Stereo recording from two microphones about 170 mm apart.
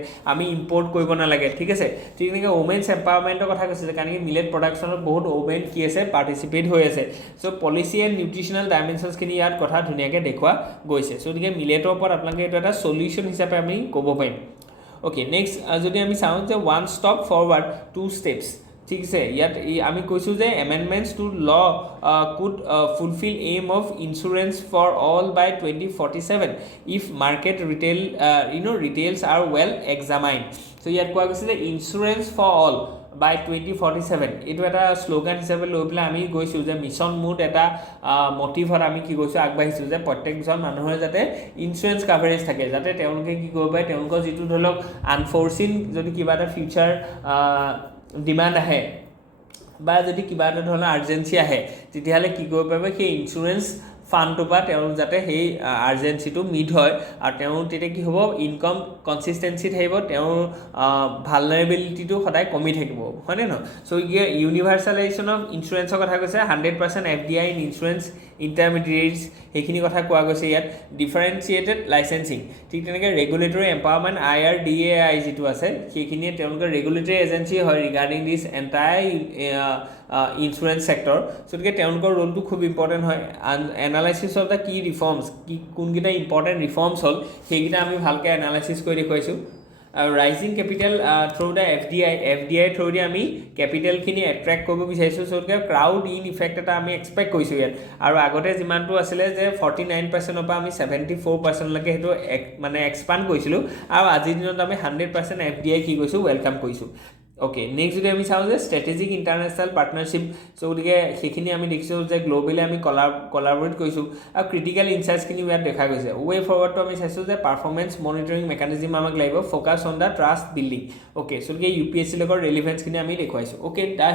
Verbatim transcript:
আমি ইম্পৰ্ট কৰিব নালাগে ঠিক আছে ঠিক এনেকৈ ওমেন্স এম্পাৱাৰমেণ্টৰ কথা কৈছে কাৰণ কি মিলেট প্ৰডাকশ্যনত বহুত ওমেন কি আছে পাৰ্টিচিপেট হৈ আছে সো পলিচি এণ্ড নিউট্ৰিশ্যনেল ডাইমেনশ্যনছখিনি ইয়াত কথা ধুনীয়াকৈ দেখুওৱা গৈছে সো গতিকে মিলেটৰ ওপৰত আপোনালোকে এইটো এটা সলিউশ্যন হিচাপে আমি ক'ব পাৰিম ওকে নেক্সট যদি আমি চাওঁ যে one stop forward to steps ঠিক আছে ইয়াত আমি কৈছোঁ যে এমেণ্ডমেণ্টছ টু ল could fulfil aim of insurance for all by twenty forty seven if market retail you know ৰিটেইলছ R well examined চ' ইয়াত কোৱা গৈছে যে insurance for all by twenty forty seven এইটো এটা শ্লোগান হিচাপে লৈ পেলাই আমি গৈছোঁ যে মিছন মুড এটা মটিভত আমি কি কৈছোঁ আগবাঢ়িছোঁ যে প্ৰত্যেকজন মানুহৰ যাতে ইঞ্চুৰেঞ্চ কাভাৰেজ থাকে যাতে তেওঁলোকে কি কৰিব পাৰে তেওঁলোকৰ যিটো ধৰি লওক আনফৰ্চিন যদি কিবা এটা ফিউচাৰ ডিমাণ্ড আহে বা যদি কিবা এটা ধৰণৰ আৰ্জেঞ্চি আহে তেতিয়াহ'লে কি কৰিব পাৰিব সেই ইঞ্চুৰেঞ্চ ফাণ্ডটোৰ পৰা তেওঁলোক যাতে সেই আৰ্জেঞ্চিটো মিট হয় আৰু তেওঁ তেতিয়া কি হ'ব ইনকম কনচিষ্টেঞ্চি থাকিব তেওঁৰ ভালনাৰেবিলিটিটো সদায় কমি থাকিব হয়নে নহয় চ' ইউনিভাৰ্চেলাইজেশ্যন অফ ইঞ্চুৰেঞ্চৰ কথা কৈছে hundred percent F D I in insurance ইণ্টাৰমিডিয়েটছ সেইখিনি কথা কোৱা গৈছে ইয়াত ডিফাৰেঞ্চিয়েটেড লাইচেঞ্চিং ঠিক তেনেকৈ regulatory empowerment I R D A I যিটো আছে সেইখিনিয়ে তেওঁলোকৰ ৰেগুলেটৰী এজেঞ্চি হয় ৰিগাৰ্ডিং দিছ এণ্টায়াৰ ইঞ্চুৰেঞ্চ ছেক্টৰ গতিকে তেওঁলোকৰ ৰোলটো খুব ইম্পৰ্টেণ্ট হয় এনালাইচিছ অফ দ্য কি ৰিফৰ্মছ কি কোনকেইটা ইম্পৰ্টেণ্ট ৰিফৰ্মছ হ'ল সেইকেইটা আমি ভালকৈ এনালাইচিছ কৰি দেখুৱাইছোঁ rising capital through the F D I F D I through the আমি কেপিটেলখিনি এট্ৰেক্ট কৰিব বিচাৰিছোঁ গতিকে ক্ৰাউড ইন ইফেক্ট এটা আমি এক্সপেক্ট কৰিছোঁ ইয়াত আৰু আগতে যিমানটো আছিলে যে ফৰ্টি নাইন পাৰ্চেণ্টৰ পৰা আমি ছেভেণ্টি ফ'ৰ পাৰ্চেণ্টলৈকে সেইটো মানে এক্সপাণ্ড কৰিছিলোঁ আৰু আজিৰ দিনত আমি হাণ্ড্ৰেড পাৰ্চেণ্ট এফ ডি আই কি কৰিছোঁ ৱেলকাম কৰিছোঁ অ'কে নেক্সট যদি আমি চাওঁ যে ষ্ট্ৰেটেজিক ইণ্টাৰনেশ্যনেল পাৰ্টনাৰশ্বিপ চ' গতিকে সেইখিনি আমি দেখিছোঁ যে গ্ল'বেলি আমি কলা কলাবৰেট কৰিছোঁ আৰু ক্ৰিটিকেল ইনচাইটছখিনি ইয়াত দেখা গৈছে ৱে ফৰৱাৰ্ডটো আমি চাইছোঁ যে পাৰফৰ্মেঞ্চ মনিটৰিং মেকানিজিম আমাক লাগিব focus on the trust building okay so গতিকে ইউ পি এছ চিৰ লগত ৰেলিভেঞ্চখিনি আমি দেখুৱাইছোঁ অ'কে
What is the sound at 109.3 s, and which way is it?
Speech, 20° right (ahead or behind).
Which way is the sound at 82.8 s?
20° right (ahead or behind).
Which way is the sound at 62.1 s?
20° right (ahead or behind).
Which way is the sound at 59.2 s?
15° right (ahead or behind).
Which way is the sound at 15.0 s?
20° right (ahead or behind).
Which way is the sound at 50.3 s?
20° right (ahead or behind).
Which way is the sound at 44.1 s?
20° right (ahead or behind).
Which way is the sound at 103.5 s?
20° right (ahead or behind).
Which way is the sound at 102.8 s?
15° right (ahead or behind).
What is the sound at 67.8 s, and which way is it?
Speech, 10° right (ahead or behind).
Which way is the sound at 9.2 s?
25° right (ahead or behind).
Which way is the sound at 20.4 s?
25° right (ahead or behind).